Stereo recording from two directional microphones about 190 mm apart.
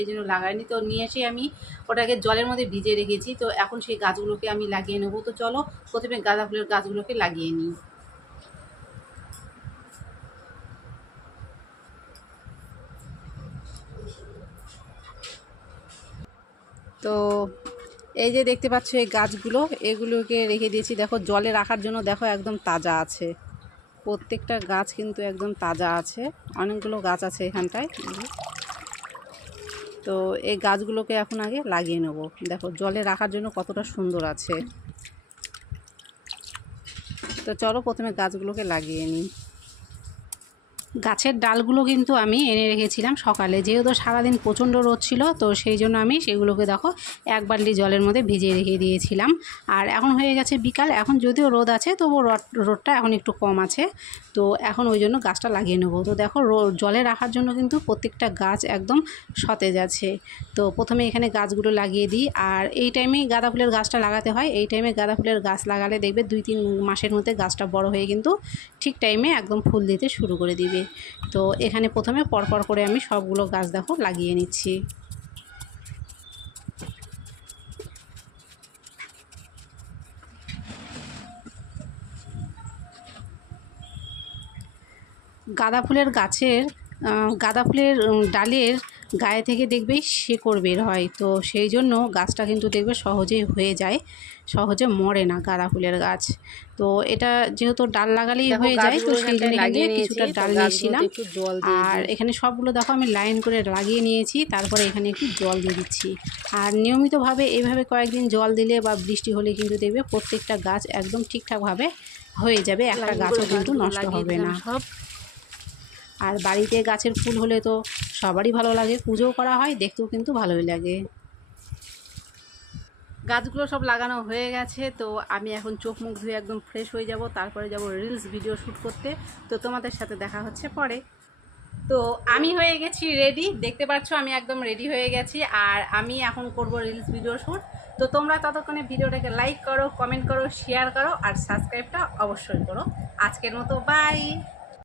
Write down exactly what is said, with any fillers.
এই জন্য লাগাইনি। তো নিয়ে এসে আমি ওটাকে জলের মধ্যে ভিজিয়ে রেখেছি। তো এখন সেই গাছগুলোকে আমি লাগিয়ে নেবো। তো চলো প্রথমে গাঁদা ফুলের গাছগুলোকে লাগিয়ে নিই। তো এই যে দেখতে পাচ্ছ এই গাছগুলো, এগুলোকে রেখে দিয়েছি। দেখো জলে রাখার জন্য দেখো একদম তাজা আছে, প্রত্যেকটা গাছ কিন্তু একদম তাজা আছে। অনেকগুলো গাছ আছে এখানটায়। তো এই গাছগুলোকে এখন আগে লাগিয়ে নেব। দেখো জলে রাখার জন্য কতটা সুন্দর আছে। তো চলো প্রথমে গাছগুলোকে লাগিয়ে নিই। গাছের ডালগুলো কিন্তু আমি এনে রেখেছিলাম সকালে, যেহেতু সারাদিন প্রচণ্ড রোদ ছিল। তো সেই জন্য আমি সেগুলোকে দেখো এক বালতি জলের মধ্যে ভিজিয়ে রেখে দিয়েছিলাম। আর এখন হয়ে গেছে বিকাল, এখন যদিও রোদ আছে তবু রোদ রোদটা এখন একটু কম আছে। তো এখন ওই জন্য গাছটা লাগিয়ে নেব। তো দেখো জলে রাখার জন্য কিন্তু প্রত্যেকটা গাছ একদম সতেজ আছে। তো প্রথমে এখানে গাছগুলো লাগিয়ে দিই। আর এই টাইমেই গাঁদা ফুলের গাছটা লাগাতে হয়। এই টাইমে গাঁদা ফুলের গাছ লাগালে দেখবে দুই তিন মাসের মধ্যে গাছটা বড় হয়ে কিন্তু ঠিক টাইমে একদম ফুল দিতে শুরু করে দিবে। তো এখানে প্রথমে পরপর করে আমি সবগুলো গাছ দেখো লাগিয়ে নিচ্ছি। গাঁদা ফুলের গাছের গাঁদা ফুলের ডালের গায়ে থেকে দেখবে শিকড় বের হয়। তো সেই জন্য গাছটা কিন্তু দেখবে সহজেই হয়ে যায়, সহজে মরে না গাঁদা ফুলের গাছ। তো এটা যেহেতু ডাল লাগালেই হয়ে যায়, তো সেই জন্য কিছুটা ডাল নিয়েছিলাম। আর এখানে সবগুলো দেখো আমি লাইন করে লাগিয়ে নিয়েছি। তারপরে এখানে একটু জল দিয়ে দিচ্ছি। আর নিয়মিতভাবে এইভাবে কয়েকদিন জল দিলে বা বৃষ্টি হলে কিন্তু দেখবে প্রত্যেকটা গাছ একদম ঠিকঠাকভাবে হয়ে যাবে, একটা গাছও কিন্তু নষ্ট হবে না। সব আর বাড়িতে গাছের ফুল হলে তো সবারই ভালো লাগে, পুজোও করা হয়, দেখতেও কিন্তু ভালোই লাগে। গাছগুলো সব লাগানো হয়ে গেছে। তো আমি এখন চোখ মুখ ধুয়ে একদম ফ্রেশ হয়ে যাব, তারপরে যাব রিলস ভিডিও শ্যুট করতে। তো তোমাদের সাথে দেখা হচ্ছে পরে। তো আমি হয়ে গেছি রেডি, দেখতে পাচ্ছ আমি একদম রেডি হয়ে গেছি। আর আমি এখন করব রিলস ভিডিও শ্যুট। তো তোমরা ততক্ষণে ভিডিওটাকে লাইক করো, কমেন্ট করো, শেয়ার করো আর সাবস্ক্রাইবটা অবশ্যই করো। আজকের মতো বাই।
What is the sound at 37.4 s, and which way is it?
Speech, 10° left (ahead or behind).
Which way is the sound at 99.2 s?
Centre (ahead or behind).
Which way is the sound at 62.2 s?
45° left (ahead or behind).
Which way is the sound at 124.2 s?
5° right (ahead or behind).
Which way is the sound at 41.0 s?
50° left (ahead or behind).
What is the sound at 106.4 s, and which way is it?
Speech, 45° left (ahead or behind).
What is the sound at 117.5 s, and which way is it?
Speech, 40° left (ahead or behind).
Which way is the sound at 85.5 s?
45° left (ahead or behind).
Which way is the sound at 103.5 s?
40° left (ahead or behind).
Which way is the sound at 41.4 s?
50° left (ahead or behind).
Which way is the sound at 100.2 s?
50° left (ahead or behind).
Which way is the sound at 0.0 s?
10° right (ahead or behind).